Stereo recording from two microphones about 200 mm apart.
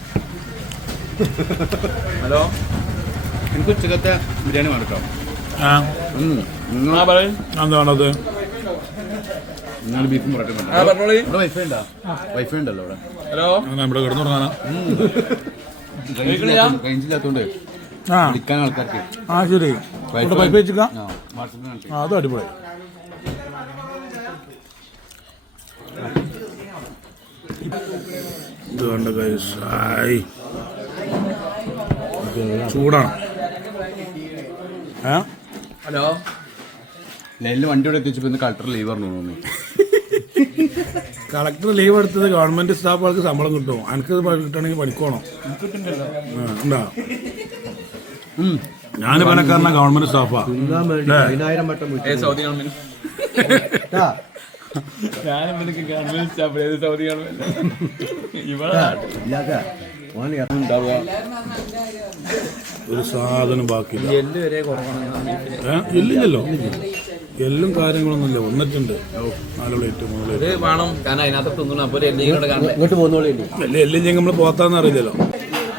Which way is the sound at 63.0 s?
10° right (ahead or behind).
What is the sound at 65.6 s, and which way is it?
A man's voice, 5° right (ahead or behind).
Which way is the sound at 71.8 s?
40° left (ahead or behind).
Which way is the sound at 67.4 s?
15° right (ahead or behind).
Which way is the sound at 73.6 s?
5° right (ahead or behind).